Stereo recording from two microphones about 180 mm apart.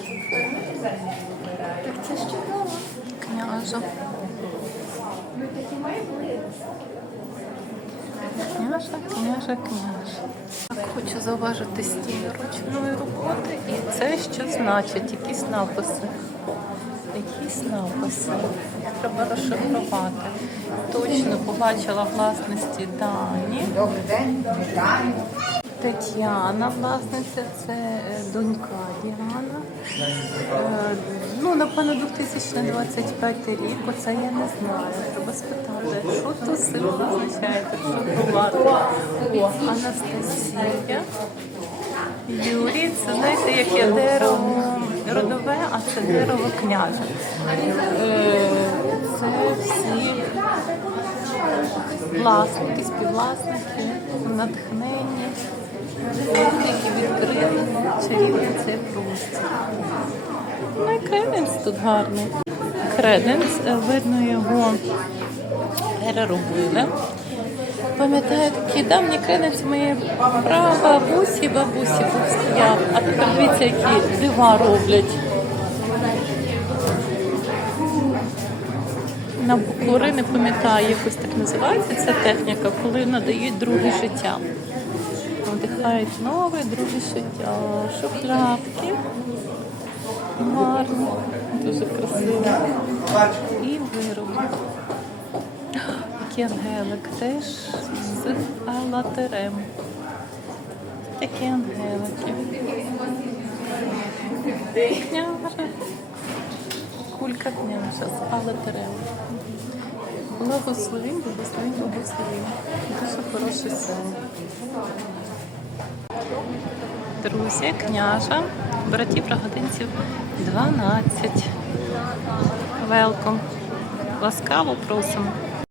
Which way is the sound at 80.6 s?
Centre (ahead or behind).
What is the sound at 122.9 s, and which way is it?
Speech, 20° left (ahead or behind).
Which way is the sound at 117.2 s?
10° left (ahead or behind).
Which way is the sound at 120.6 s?
10° left (ahead or behind).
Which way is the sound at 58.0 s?
15° left (ahead or behind).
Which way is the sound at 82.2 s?
Centre (ahead or behind).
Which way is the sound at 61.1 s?
Centre (ahead or behind).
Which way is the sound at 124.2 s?
15° left (ahead or behind).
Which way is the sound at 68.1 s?
5° right (ahead or behind).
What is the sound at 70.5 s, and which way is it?
A woman's voice, centre (ahead or behind).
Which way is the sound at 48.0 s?
30° left (ahead or behind).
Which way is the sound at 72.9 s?
5° right (ahead or behind).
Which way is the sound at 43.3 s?
10° left (ahead or behind).